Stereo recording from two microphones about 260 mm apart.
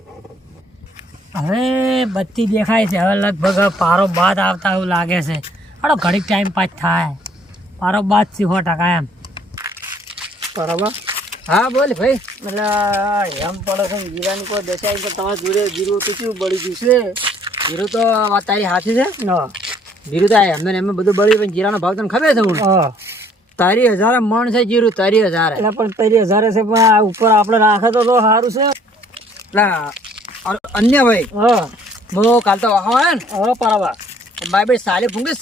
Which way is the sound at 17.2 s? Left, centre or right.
Centre.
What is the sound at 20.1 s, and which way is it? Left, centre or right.
Speech, centre.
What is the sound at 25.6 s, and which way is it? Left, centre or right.
Speech, centre.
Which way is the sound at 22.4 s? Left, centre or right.
Centre.